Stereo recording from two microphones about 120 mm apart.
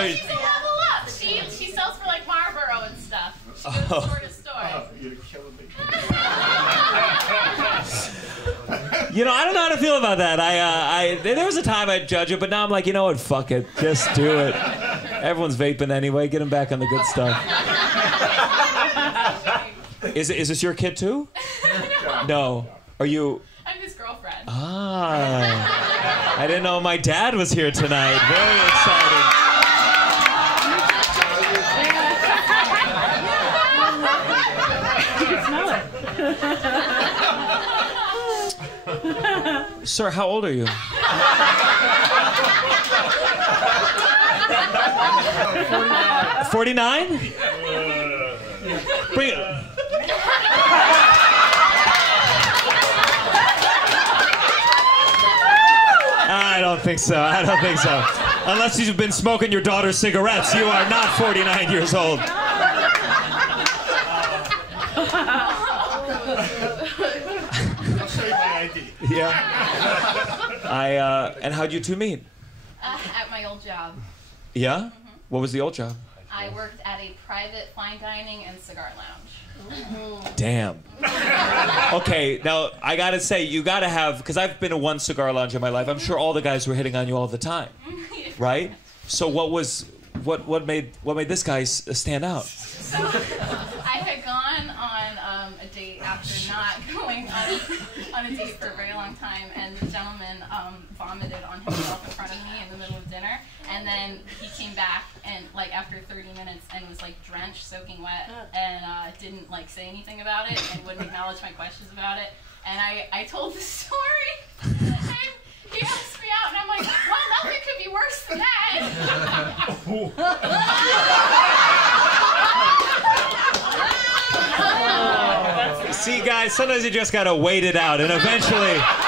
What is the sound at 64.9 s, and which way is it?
A man's voice, centre (ahead or behind).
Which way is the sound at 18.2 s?
5° left (ahead or behind).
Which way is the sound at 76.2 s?
25° right (ahead or behind).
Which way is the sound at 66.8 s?
5° right (ahead or behind).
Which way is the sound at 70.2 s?
Centre (ahead or behind).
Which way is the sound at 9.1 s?
Centre (ahead or behind).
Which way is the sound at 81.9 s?
Centre (ahead or behind).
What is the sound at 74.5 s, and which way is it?
A man's voice, centre (ahead or behind).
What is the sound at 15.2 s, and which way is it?
A man's voice, centre (ahead or behind).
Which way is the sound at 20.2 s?
Centre (ahead or behind).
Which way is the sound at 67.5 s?
Centre (ahead or behind).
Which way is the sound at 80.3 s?
Centre (ahead or behind).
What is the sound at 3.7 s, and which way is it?
Music, centre (ahead or behind).